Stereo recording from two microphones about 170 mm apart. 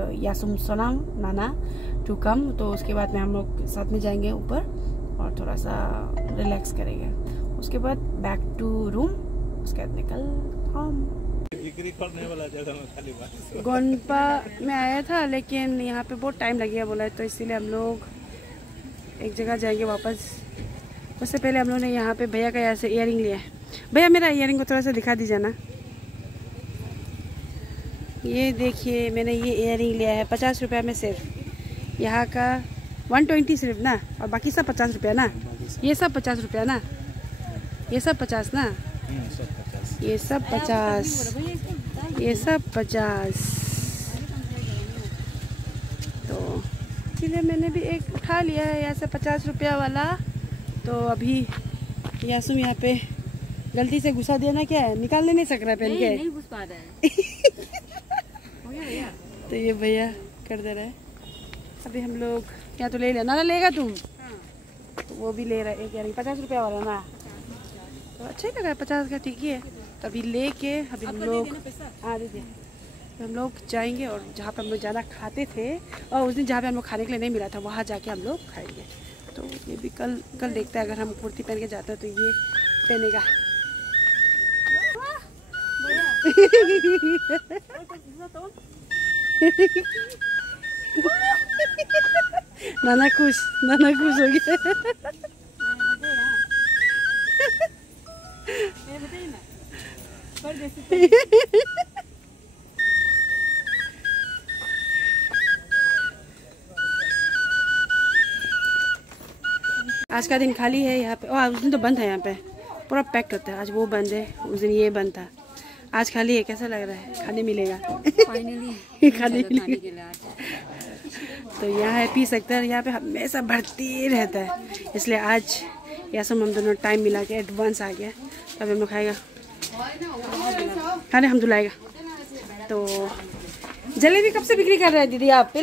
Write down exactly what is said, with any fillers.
यासुम Sonam Nana to come, तो उसके बाद में हम लोग साथ में जाएंगे ऊपर और थोड़ा सा रिलैक्स करेंगे। उसके बाद बैक टू रूम, उसके बाद निकल हम करने वाला जगह में खाली बात। गोनपा में आया था लेकिन यहाँ पे बहुत टाइम लगेगा बोला है, तो इसीलिए हम लोग एक जगह जाएंगे वापस। उससे पहले हम लोग ने यहाँ पे भैया का यहाँ से इयरिंग लिया है। भैया मेरा इयरिंग को थोड़ा सा दिखा दीजिए ना। ये देखिए मैंने ये इयरिंग लिया है पचास रुपया में, सिर्फ यहाँ का वन ट्वेंटी सिर्फ ना, और बाकी सब पचास रुपया ना। ये सब पचास रुपया ना, ये सब पचास ना, ये सब पचास, ये सब पचास। तो इसलिए मैंने भी एक उठा लिया है यहाँ से पचास रुपया वाला। तो अभी यासुम यहाँ पे गलती से घुसा दिया ना, क्या है निकालने नहीं सक रहा पहन के, नहीं घुस पा रहा है। तो ये भैया कर दे रहा है। अभी हम लोग क्या तो ले लेना ना, लेगा तुम? हाँ। तो वो भी ले रहा है एक यानी पचास रुपया वाला ना, तो अच्छा ही लगा है पचास का, ठीक ही है। तो अभी लेके अभी हम लोग हाँ दीजिए, तो हम लोग जाएंगे और जहाँ पे हम लोग ज़्यादा खाते थे और उस दिन जहाँ पे हम लोग खाने के लिए नहीं मिला था वहाँ जाके हम लोग खाएंगे। तो ये भी कल कल देखते हैं, अगर हम कुर्ती पहन के जाते हैं तो ये पहनेगा। नाना खुश, नाना खुश हो गया। आज का दिन खाली है यहाँ पे। और उस दिन तो बंद है, यहाँ पे पूरा पैक्ड होता है। आज वो बंद है, उस दिन ये बंद था, आज खाली है। कैसा लग रहा है? खाने मिलेगा फाइनली, खाने मिलेगा। तो यहाँ है पी सकते हैं, यहाँ पे हमेशा भरती रहता है, इसलिए आज यह सब हम दोनों टाइम मिला के एडवांस आ गया। तब हम लोग खाएगा, खाने हम धुलाएगा। तो जलेबी कब से बिक्री कर रहे हैं दीदी आप?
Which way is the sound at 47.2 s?
10° right (ahead or behind).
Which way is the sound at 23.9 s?
10° left (ahead or behind).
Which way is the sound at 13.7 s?
5° left (ahead or behind).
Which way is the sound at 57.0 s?
60° left (ahead or behind).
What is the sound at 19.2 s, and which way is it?
Speech, 10° left (ahead or behind).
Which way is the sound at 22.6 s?
5° left (ahead or behind).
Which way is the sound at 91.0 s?
Centre (ahead or behind).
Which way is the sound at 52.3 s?
40° left (ahead or behind).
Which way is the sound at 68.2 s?
10° right (ahead or behind).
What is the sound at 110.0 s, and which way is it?
Speech, 5° right (ahead or behind).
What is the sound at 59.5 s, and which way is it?
Speech, 55° left (ahead or behind).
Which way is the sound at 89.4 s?
5° right (ahead or behind).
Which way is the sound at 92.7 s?
Centre (ahead or behind).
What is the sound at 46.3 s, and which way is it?
Vehicle, 5° left (ahead or behind).